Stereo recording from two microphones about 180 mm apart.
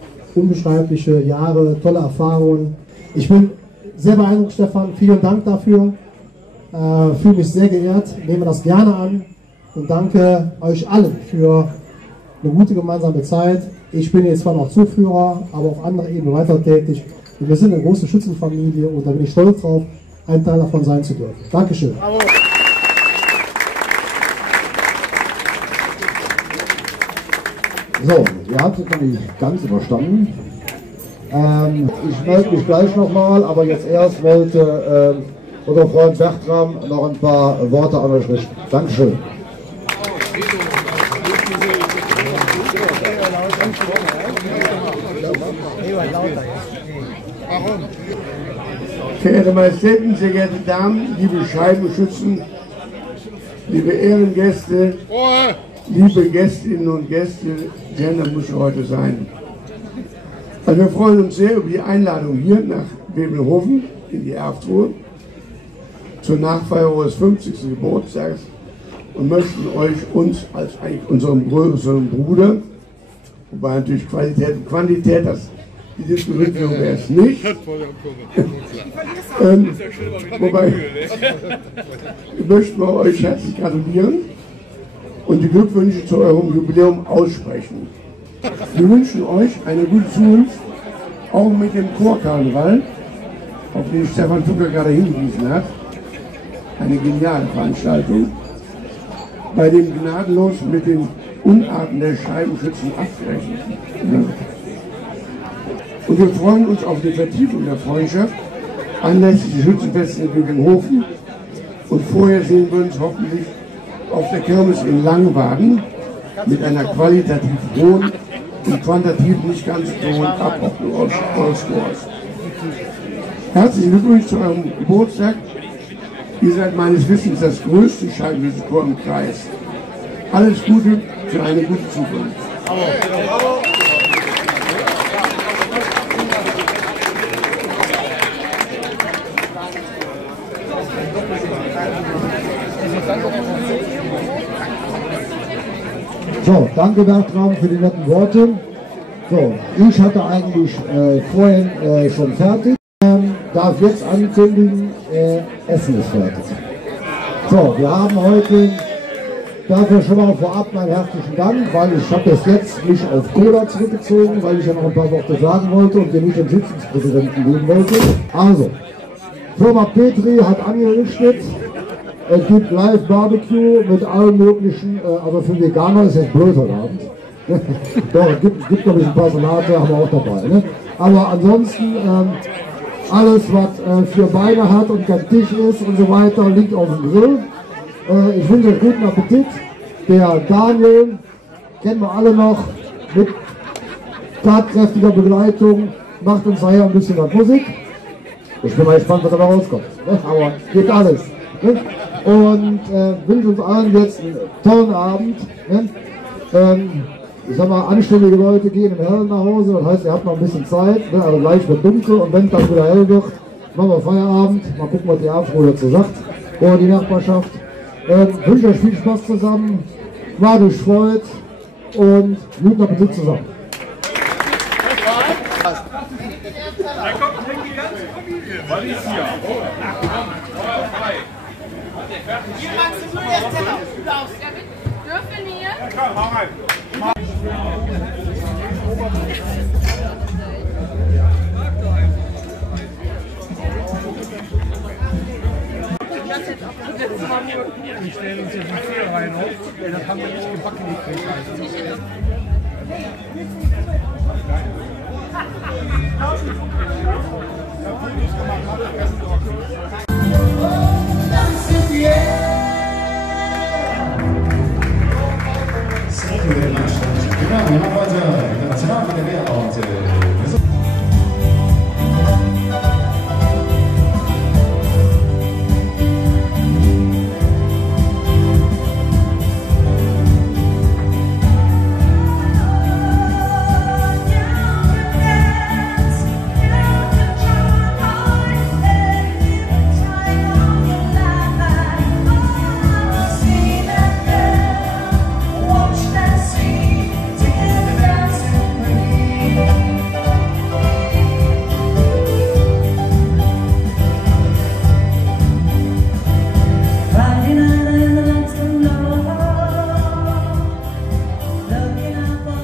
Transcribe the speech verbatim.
unbeschreibliche Jahre, tolle Erfahrungen. Ich bin sehr beeindruckt, Stefan. Vielen Dank dafür. Äh, fühle mich sehr geehrt, nehme das gerne an und danke euch allen für eine gute gemeinsame Zeit. Ich bin jetzt zwar noch Zuführer, aber auf andere Ebene weiter tätig. Und wir sind eine große Schützenfamilie und da bin ich stolz drauf, ein Teil davon sein zu dürfen. Dankeschön. Bravo. So, ihr habt es noch nicht ganz überstanden. Ähm, ich melde mich gleich nochmal, aber jetzt erst wollte äh, unser Freund Bertram noch ein paar Worte an euch richten. Dankeschön. Verehrte Majestäten, sehr geehrte Damen, liebe Scheibenschützen, liebe Ehrengäste, liebe Gästinnen und Gäste, Gender muss heute sein. Also wir freuen uns sehr über die Einladung hier nach Webelhofen in die Erftruhe zur Nachfeier eures fünfzigsten Geburtstags und möchten euch uns als eigentlich unserem größeren Bruder, wobei natürlich Qualität und Quantität, das die Diskussion wäre es nicht, ähm, wobei wir möchten euch herzlich gratulieren und die Glückwünsche zu eurem Jubiläum aussprechen. Wir wünschen euch eine gute Zukunft, auch mit dem Chorkarneval, auf den Stefan Tucker gerade hingewiesen hat. Eine geniale Veranstaltung, bei dem gnadenlos mit den Unarten der Scheibenschützen abgerechnet wird. Und wir freuen uns auf die Vertiefung der Freundschaft anlässlich des Schützenfestes in Webelhofen und vorher sehen wir uns hoffentlich auf der Kirmes in Langwagen mit einer qualitativ hohen und quantitativ nicht ganz so hohen Abordnung eures Chors. Herzlichen Glückwunsch zu eurem Geburtstag. Ihr seid meines Wissens das größte Scheibenschützenchor im Kreis. Alles Gute für eine gute Zukunft. So, danke Bertram für die netten Worte. So, ich hatte eigentlich äh, vorhin äh, schon fertig. Ähm, darf jetzt ankündigen, äh, Essen ist fertig. So, wir haben heute dafür schon mal vorab meinen herzlichen Dank, weil ich habe das jetzt nicht auf Cola zurückgezogen, weil ich ja noch ein paar Worte sagen wollte und wir nicht den Sitzungspräsidenten geben wollte. Also, Firma Petri hat angerichtet. Es gibt Live Barbecue mit allem möglichen, aber für Veganer ist es blöd heute Abend. Doch, es gibt, gibt noch ein bisschen ein paar Salate, haben wir auch dabei. Ne? Aber ansonsten, ähm, alles was äh, vier Beine hat und kein Tisch ist und so weiter, liegt auf dem Grill. Äh, ich wünsche euch guten Appetit. Der Daniel, kennen wir alle noch, mit tatkräftiger Begleitung, macht uns nachher ein bisschen was Musik. Ich bin mal gespannt, was da rauskommt. Ne? Aber geht alles. Ne? Und äh, wünsche uns allen jetzt einen tollen Abend. Ne? Ähm, ich sag mal, anständige Leute gehen im Hellen nach Hause, das heißt, ihr habt noch ein bisschen Zeit, ne? Also gleich wird dunkel und wenn es dann wieder hell wird, machen wir Feierabend, mal gucken, was die Afro dazu sagt, oder die Nachbarschaft. Ähm, wünsche euch viel Spaß zusammen, war euch freut und guten Appetit zusammen. Da kommt die ganze Familie. Was ist hier? Hier magst du nur jetzt der Lauf. Dürfen wir? Ja klar, mach rein. Wir stellen uns jetzt ein Vier rein auf. Das haben wir nicht gebacken gekriegt. Genau, wir machen weiter international mit der Wehrort.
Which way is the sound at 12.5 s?
20° right (ahead or behind).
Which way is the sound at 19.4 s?
20° right (ahead or behind).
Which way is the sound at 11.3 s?
35° right (ahead or behind).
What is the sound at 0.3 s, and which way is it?
A man's voice, 45° right (ahead or behind).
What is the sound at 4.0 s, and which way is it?
Speech, 25° right (ahead or behind).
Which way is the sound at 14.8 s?
15° right (ahead or behind).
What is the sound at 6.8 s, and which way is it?
Speech, 25° right (ahead or behind).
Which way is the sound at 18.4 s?
45° right (ahead or behind).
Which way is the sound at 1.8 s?
30° right (ahead or behind).